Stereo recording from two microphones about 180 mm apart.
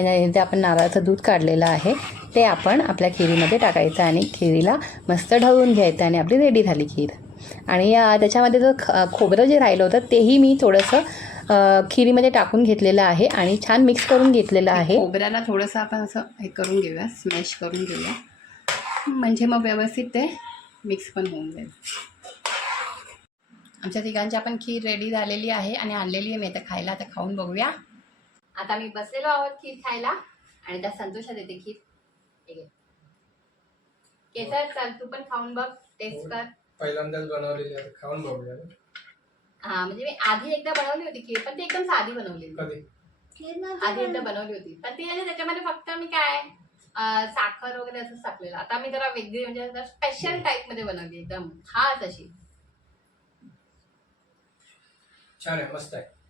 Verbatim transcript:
इथे आपण नारळाचं दूध काढलेलं आहे ते आपण आपल्या खिरीमध्ये टाकायचं आणि खिरीला मस्त ढवळून घ्यायचं आणि आपली रेडी झाली खीर। आणि त्याच्यामध्ये जो खोबरं जे राहिलं होतं तेही मी थोडंसं खिरीमध्ये टाकून घेतलेलं आहे आणि छान मिक्स करून घेतलेलं आहे। खोबऱ्याला थोडंसं आपण असं हे करून घेऊया, स्मॅश करून घेऊया, म्हणजे मग व्यवस्थित ते मिक्स पण होऊन जाईल। आमच्या तिघांची आपण खीर रेडी झालेली आहे आणि आणलेली आहे मी आता खायला। आता खाऊन बघूया। आता मी बसलेलो आहोत खीर खायला आणि त्या संतोषा देते खीर। केसर चल तू पण खाऊन बघ, टेस्ट कर। पहिल्यांदाच बनवलेली आहे, खाऊन बघूया। हां म्हणजे मी आधी एकदा बनवली होती खीर, पण ती एकदम साधी बनवली। कधी आधी एकदा बनवली होती, पण ती त्याच्यामध्ये फक्त मी काय साखर वगैरे असं टाकलेलं। आता मी जरा वेगळी म्हणजे स्पेशल टाईप मध्ये बनवली, एकदम खास अशी। छान आहे, मस्त आहे।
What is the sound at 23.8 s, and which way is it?
A woman's voice, 20° left (ahead or behind).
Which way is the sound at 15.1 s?
20° left (ahead or behind).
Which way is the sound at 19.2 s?
30° left (ahead or behind).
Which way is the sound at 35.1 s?
5° right (ahead or behind).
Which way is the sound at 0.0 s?
10° left (ahead or behind).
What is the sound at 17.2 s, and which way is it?
Speech, 20° left (ahead or behind).